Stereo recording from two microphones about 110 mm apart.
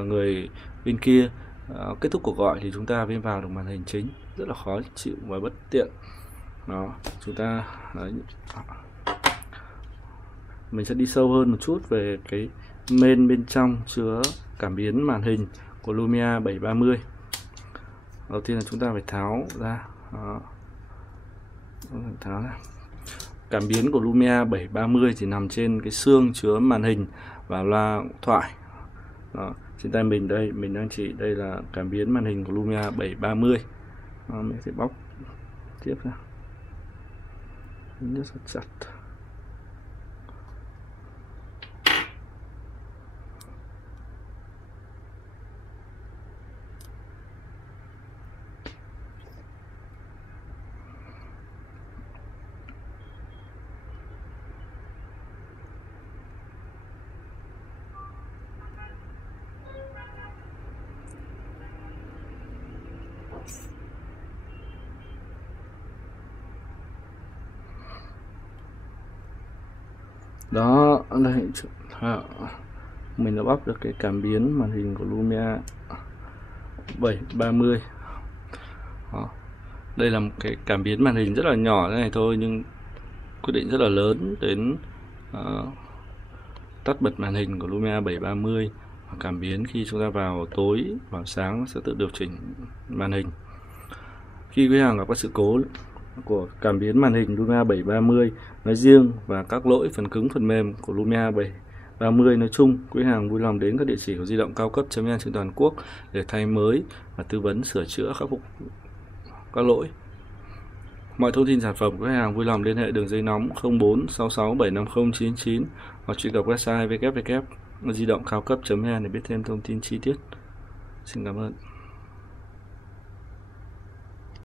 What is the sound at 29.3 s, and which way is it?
Speech, 15° left (ahead or behind).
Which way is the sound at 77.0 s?
15° left (ahead or behind).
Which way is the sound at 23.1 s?
5° left (ahead or behind).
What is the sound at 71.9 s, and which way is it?
Speech, 5° left (ahead or behind).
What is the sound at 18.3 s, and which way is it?
Speech, 15° left (ahead or behind).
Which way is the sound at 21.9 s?
15° left (ahead or behind).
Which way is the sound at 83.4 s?
5° right (ahead or behind).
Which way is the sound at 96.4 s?
15° left (ahead or behind).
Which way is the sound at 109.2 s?
5° right (ahead or behind).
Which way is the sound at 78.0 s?
Centre (ahead or behind).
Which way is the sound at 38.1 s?
20° left (ahead or behind).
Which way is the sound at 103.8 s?
15° left (ahead or behind).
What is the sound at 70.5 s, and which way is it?
A man's voice, 30° left (ahead or behind).